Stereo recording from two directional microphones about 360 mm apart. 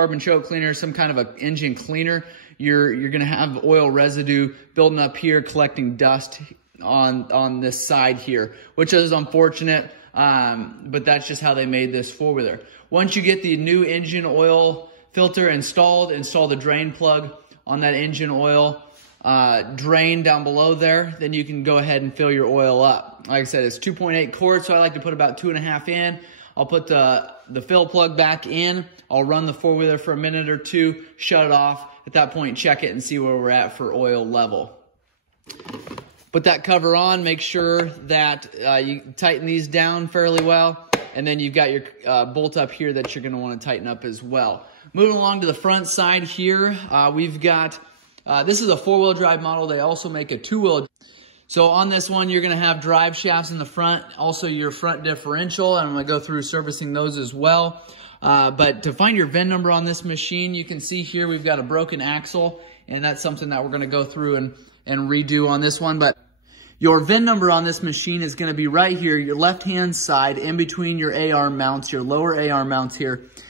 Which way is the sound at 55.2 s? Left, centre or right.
Centre.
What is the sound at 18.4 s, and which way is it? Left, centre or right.
A man's voice, right.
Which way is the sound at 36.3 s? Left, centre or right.
Centre.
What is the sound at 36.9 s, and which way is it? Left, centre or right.
A man's voice, centre.